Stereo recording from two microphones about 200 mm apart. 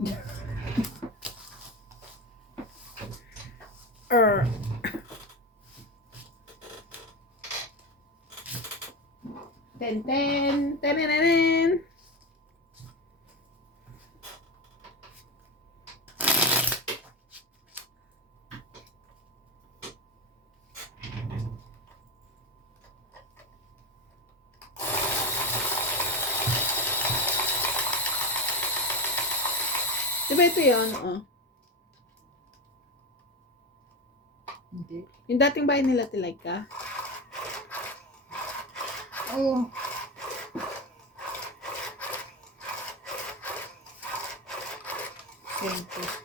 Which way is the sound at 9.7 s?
50° left (ahead or behind).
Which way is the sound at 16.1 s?
10° right (ahead or behind).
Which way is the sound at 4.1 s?
50° left (ahead or behind).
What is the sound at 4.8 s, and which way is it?
Beatboxing, 60° left (ahead or behind).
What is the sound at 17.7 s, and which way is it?
Scissors, 10° right (ahead or behind).